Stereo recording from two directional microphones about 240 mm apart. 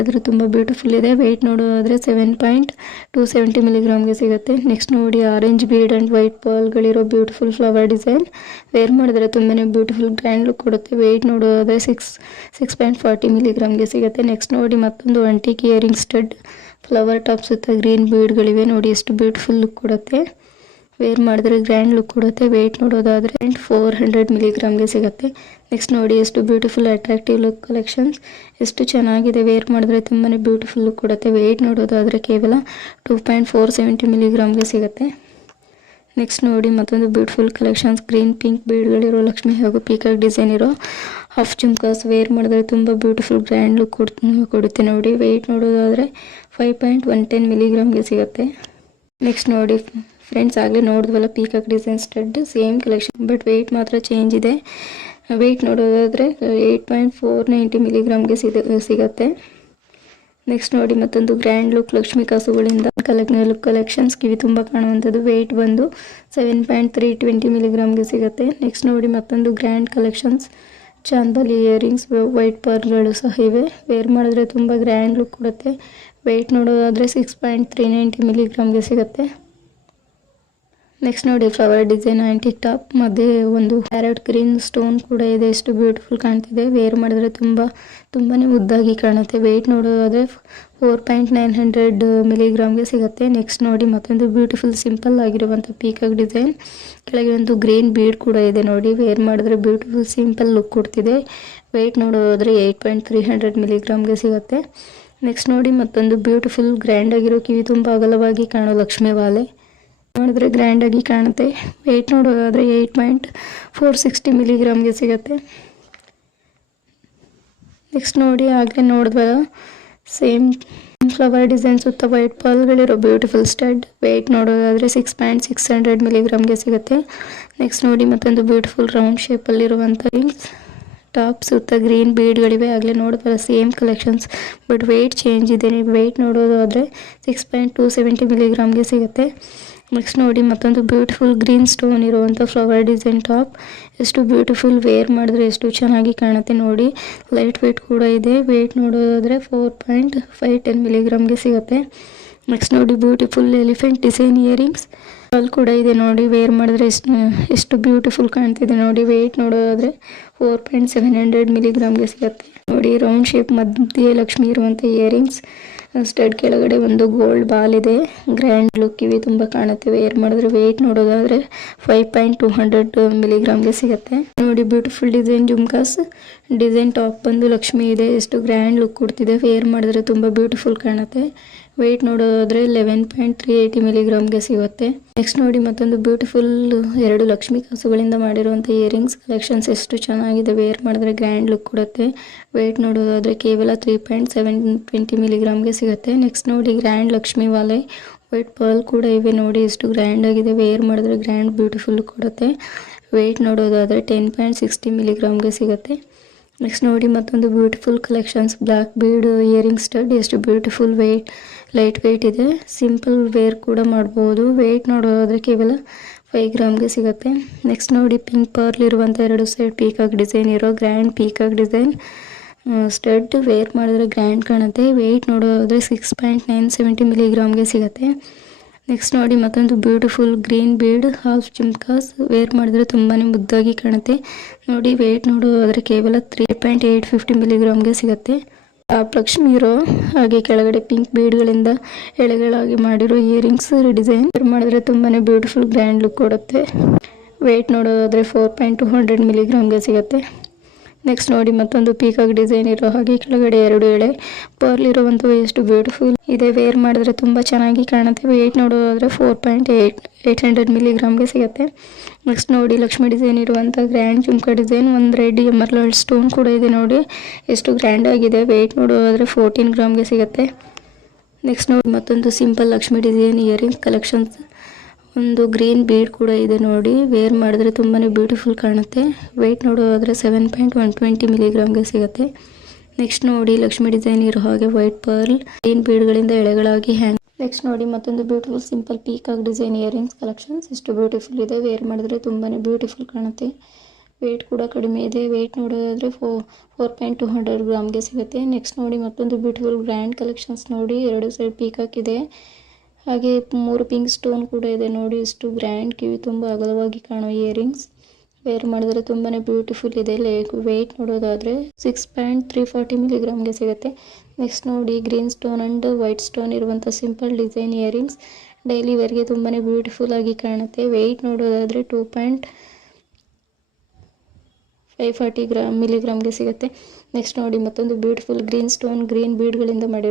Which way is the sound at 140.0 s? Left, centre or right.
Left.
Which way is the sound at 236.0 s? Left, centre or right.
Left.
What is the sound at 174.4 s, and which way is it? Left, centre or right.
Speech, left.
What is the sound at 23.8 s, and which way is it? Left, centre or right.
Speech, left.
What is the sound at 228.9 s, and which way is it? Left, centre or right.
Speech, left.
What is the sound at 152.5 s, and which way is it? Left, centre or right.
Speech, left.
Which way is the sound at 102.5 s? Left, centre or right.
Left.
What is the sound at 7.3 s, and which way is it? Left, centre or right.
Speech, left.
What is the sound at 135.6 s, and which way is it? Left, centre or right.
Speech, left.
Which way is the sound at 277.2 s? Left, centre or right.
Left.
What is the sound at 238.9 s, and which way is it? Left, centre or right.
Speech, left.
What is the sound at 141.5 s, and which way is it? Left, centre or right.
Speech, left.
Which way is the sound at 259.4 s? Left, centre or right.
Left.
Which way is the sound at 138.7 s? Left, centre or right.
Left.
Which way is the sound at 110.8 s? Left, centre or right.
Left.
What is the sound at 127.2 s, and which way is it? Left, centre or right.
Speech, left.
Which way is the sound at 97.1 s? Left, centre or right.
Left.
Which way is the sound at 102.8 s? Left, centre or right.
Left.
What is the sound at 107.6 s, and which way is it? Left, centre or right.
Speech, left.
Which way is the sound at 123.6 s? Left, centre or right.
Left.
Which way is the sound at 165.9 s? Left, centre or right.
Left.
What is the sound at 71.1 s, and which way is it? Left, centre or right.
A woman's voice, left.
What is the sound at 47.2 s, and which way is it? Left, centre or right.
Speech, left.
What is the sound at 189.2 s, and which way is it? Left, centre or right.
Speech, left.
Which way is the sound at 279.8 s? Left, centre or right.
Left.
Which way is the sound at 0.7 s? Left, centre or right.
Left.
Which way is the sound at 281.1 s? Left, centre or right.
Left.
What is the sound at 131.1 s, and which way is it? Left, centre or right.
A woman's voice, left.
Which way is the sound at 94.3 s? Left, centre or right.
Left.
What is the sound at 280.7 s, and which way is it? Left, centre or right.
Speech, left.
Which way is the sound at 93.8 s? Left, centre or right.
Left.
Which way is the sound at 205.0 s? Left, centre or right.
Left.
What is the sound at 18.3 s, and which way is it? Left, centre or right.
Speech, left.